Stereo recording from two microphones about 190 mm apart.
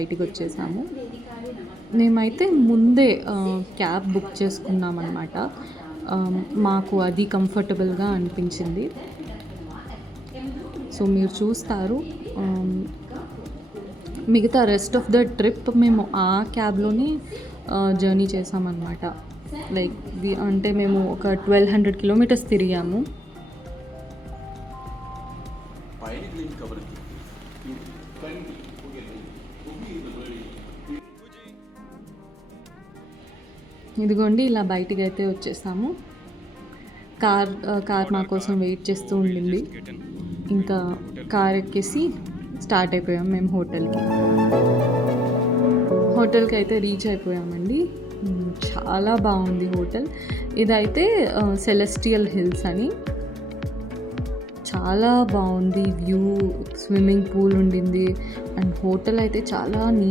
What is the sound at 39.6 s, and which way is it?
Speech, centre (ahead or behind).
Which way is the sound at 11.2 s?
15° right (ahead or behind).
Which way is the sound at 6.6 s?
20° right (ahead or behind).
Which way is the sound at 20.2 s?
15° right (ahead or behind).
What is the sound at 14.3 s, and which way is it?
A woman's voice, 20° right (ahead or behind).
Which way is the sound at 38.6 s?
20° right (ahead or behind).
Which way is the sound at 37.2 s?
20° right (ahead or behind).